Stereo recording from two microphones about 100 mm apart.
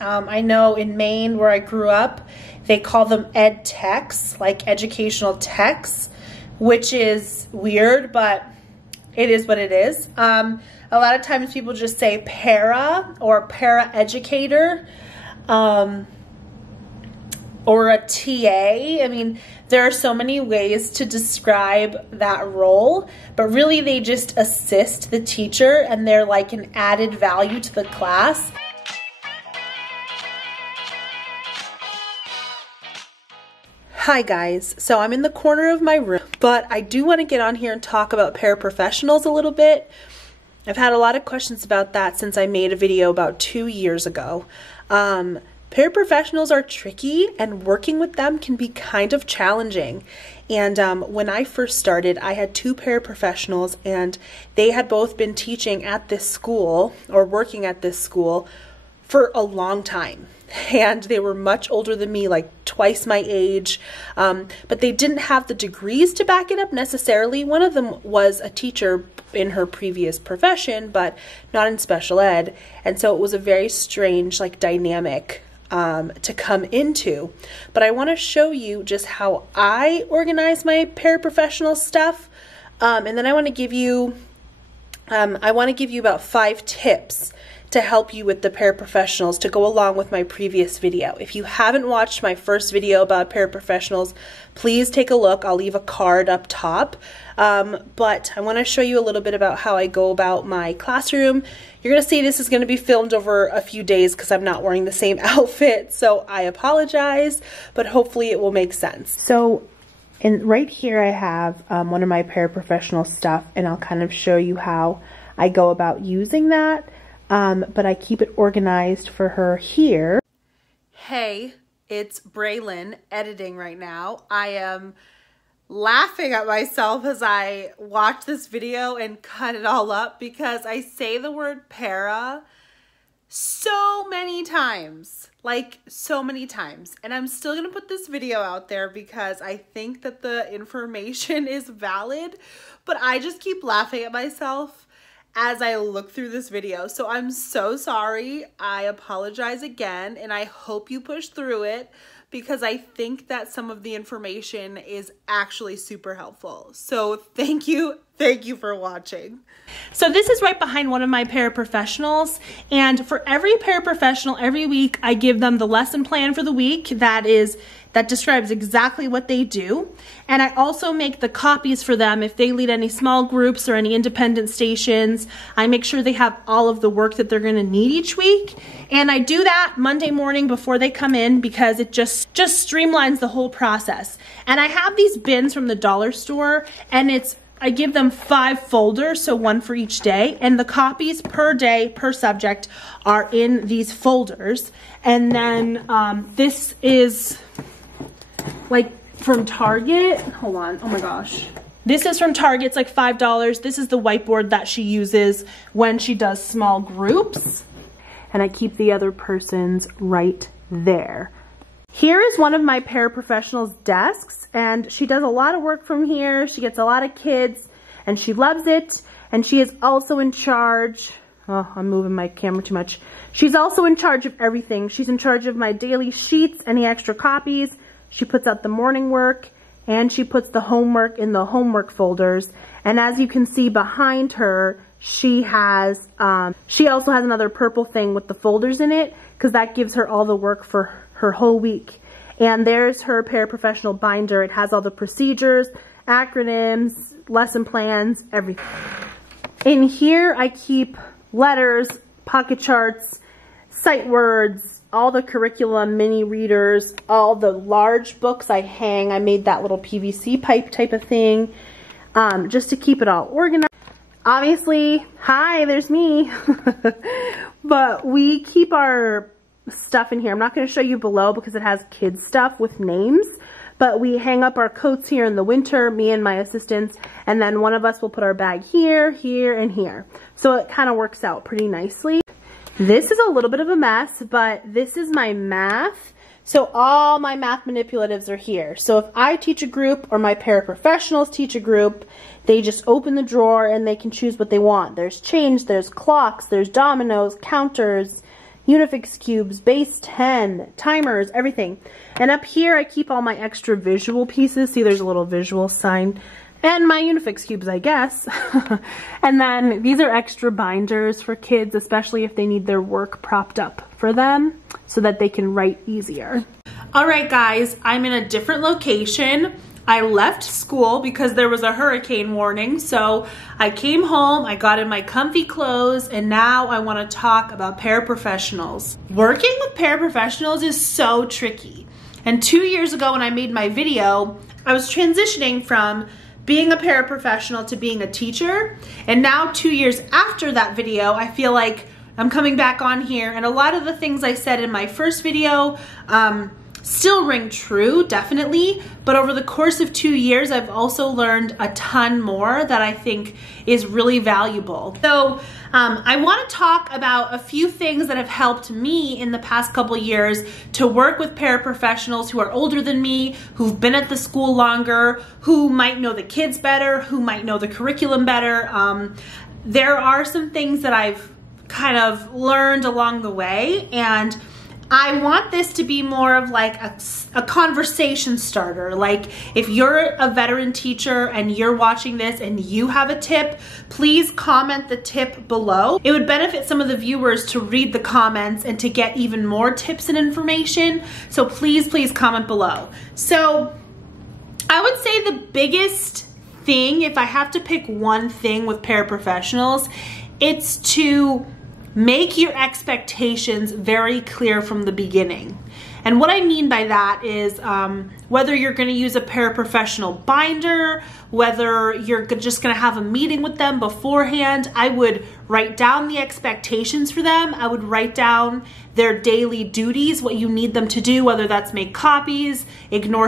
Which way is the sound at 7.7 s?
5° right (ahead or behind).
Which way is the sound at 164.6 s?
Centre (ahead or behind).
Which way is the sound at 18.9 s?
10° left (ahead or behind).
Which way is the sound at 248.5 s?
20° right (ahead or behind).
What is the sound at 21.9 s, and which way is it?
A woman's voice, 15° left (ahead or behind).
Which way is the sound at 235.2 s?
20° left (ahead or behind).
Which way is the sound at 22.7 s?
Centre (ahead or behind).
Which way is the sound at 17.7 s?
Centre (ahead or behind).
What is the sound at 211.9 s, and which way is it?
A woman's voice, 20° left (ahead or behind).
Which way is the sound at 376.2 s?
5° left (ahead or behind).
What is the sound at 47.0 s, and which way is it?
A woman's voice, 5° left (ahead or behind).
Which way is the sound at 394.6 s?
5° left (ahead or behind).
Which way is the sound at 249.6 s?
15° left (ahead or behind).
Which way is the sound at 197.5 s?
20° left (ahead or behind).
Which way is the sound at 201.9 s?
Centre (ahead or behind).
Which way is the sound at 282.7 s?
20° left (ahead or behind).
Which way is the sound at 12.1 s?
Centre (ahead or behind).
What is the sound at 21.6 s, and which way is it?
A woman's voice, 5° left (ahead or behind).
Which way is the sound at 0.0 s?
5° left (ahead or behind).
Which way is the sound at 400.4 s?
Centre (ahead or behind).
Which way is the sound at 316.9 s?
5° left (ahead or behind).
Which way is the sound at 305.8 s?
20° left (ahead or behind).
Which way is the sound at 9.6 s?
5° left (ahead or behind).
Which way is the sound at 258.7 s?
10° left (ahead or behind).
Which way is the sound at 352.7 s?
5° left (ahead or behind).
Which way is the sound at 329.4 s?
Centre (ahead or behind).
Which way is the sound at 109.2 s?
15° left (ahead or behind).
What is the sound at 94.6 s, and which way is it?
Speech, 5° left (ahead or behind).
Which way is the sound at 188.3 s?
5° right (ahead or behind).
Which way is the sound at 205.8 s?
10° left (ahead or behind).